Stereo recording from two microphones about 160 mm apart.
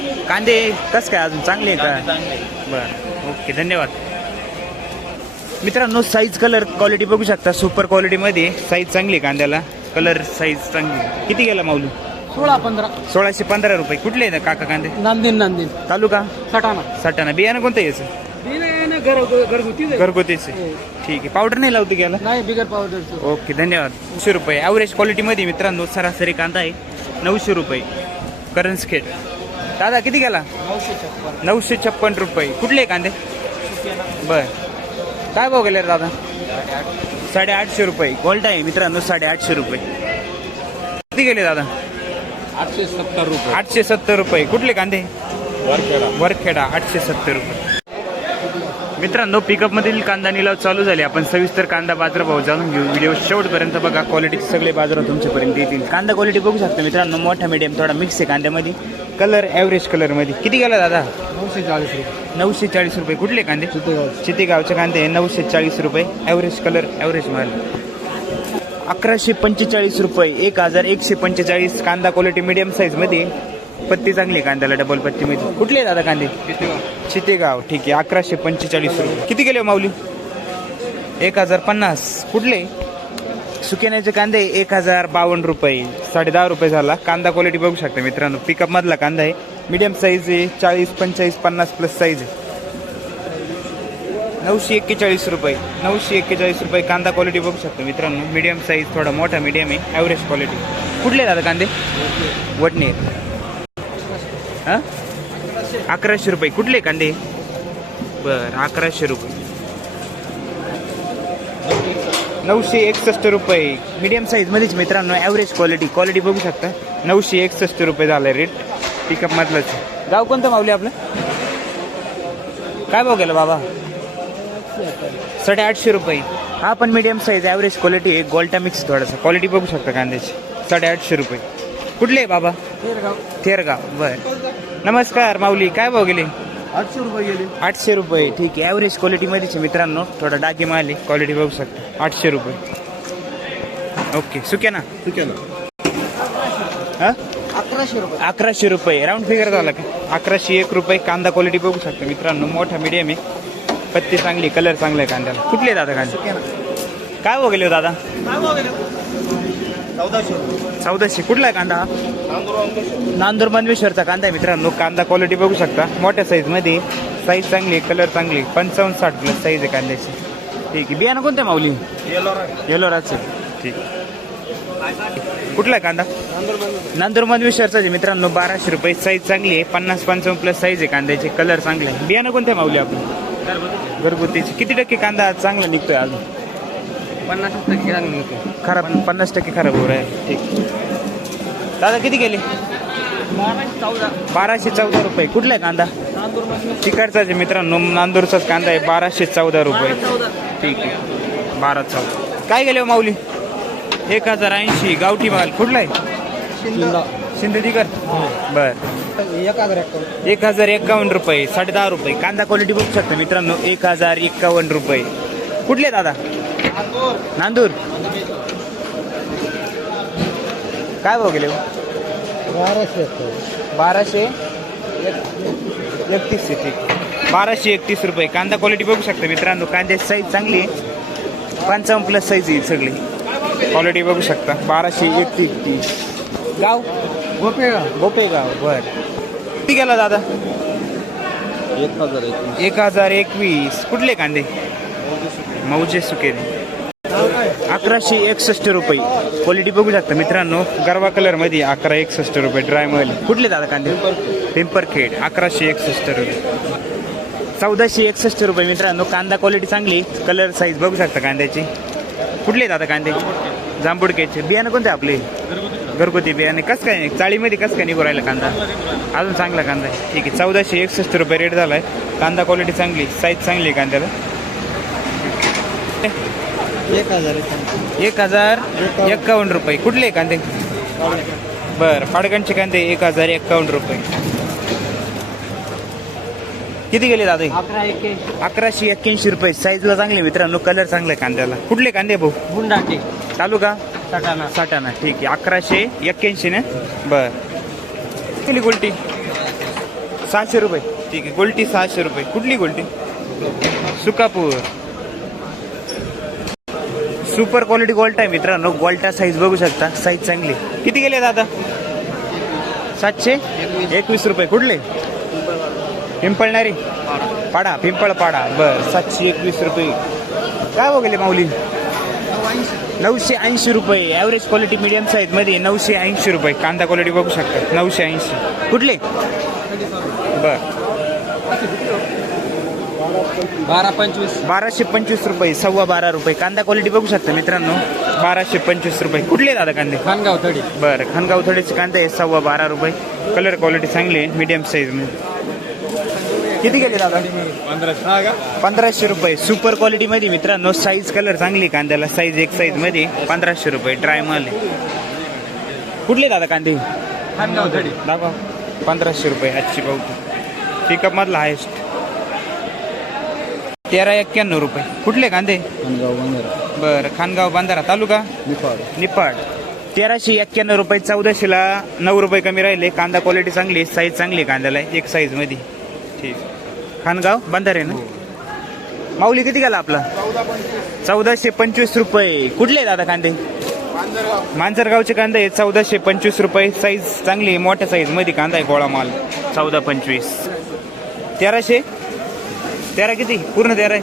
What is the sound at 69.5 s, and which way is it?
A man's voice, 25° right (ahead or behind).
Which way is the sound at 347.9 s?
40° right (ahead or behind).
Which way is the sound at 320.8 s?
20° right (ahead or behind).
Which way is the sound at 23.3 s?
15° right (ahead or behind).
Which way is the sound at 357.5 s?
10° right (ahead or behind).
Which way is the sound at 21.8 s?
35° right (ahead or behind).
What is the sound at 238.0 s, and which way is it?
A man's voice, 25° right (ahead or behind).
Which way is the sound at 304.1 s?
5° right (ahead or behind).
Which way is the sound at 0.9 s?
15° right (ahead or behind).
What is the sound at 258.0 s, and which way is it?
Speech, 30° right (ahead or behind).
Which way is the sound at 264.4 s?
20° right (ahead or behind).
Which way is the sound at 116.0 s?
10° right (ahead or behind).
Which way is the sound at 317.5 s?
20° right (ahead or behind).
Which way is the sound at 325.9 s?
15° right (ahead or behind).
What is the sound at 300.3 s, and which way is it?
Speech, centre (ahead or behind).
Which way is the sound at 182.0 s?
50° right (ahead or behind).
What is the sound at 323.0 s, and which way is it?
Speech, 20° right (ahead or behind).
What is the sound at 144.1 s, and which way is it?
A man's voice, centre (ahead or behind).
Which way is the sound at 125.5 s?
5° right (ahead or behind).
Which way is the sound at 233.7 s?
5° right (ahead or behind).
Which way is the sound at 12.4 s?
25° right (ahead or behind).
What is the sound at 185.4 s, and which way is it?
Speech, 25° right (ahead or behind).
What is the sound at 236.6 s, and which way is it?
Speech, 25° left (ahead or behind).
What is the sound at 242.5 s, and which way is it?
A man's voice, 5° right (ahead or behind).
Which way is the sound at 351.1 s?
10° right (ahead or behind).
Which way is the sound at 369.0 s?
15° right (ahead or behind).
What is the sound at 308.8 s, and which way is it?
Speech, 15° right (ahead or behind).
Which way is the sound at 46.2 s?
Centre (ahead or behind).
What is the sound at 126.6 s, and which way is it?
A man's voice, 20° right (ahead or behind).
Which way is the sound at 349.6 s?
35° right (ahead or behind).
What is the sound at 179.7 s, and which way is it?
Speech, centre (ahead or behind).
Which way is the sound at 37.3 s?
20° right (ahead or behind).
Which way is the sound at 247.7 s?
25° right (ahead or behind).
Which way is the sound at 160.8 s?
15° right (ahead or behind).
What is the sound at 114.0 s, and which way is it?
Speech, 20° right (ahead or behind).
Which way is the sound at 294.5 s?
30° right (ahead or behind).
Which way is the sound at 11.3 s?
50° right (ahead or behind).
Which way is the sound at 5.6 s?
20° right (ahead or behind).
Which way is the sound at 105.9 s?
5° right (ahead or behind).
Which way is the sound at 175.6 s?
10° right (ahead or behind).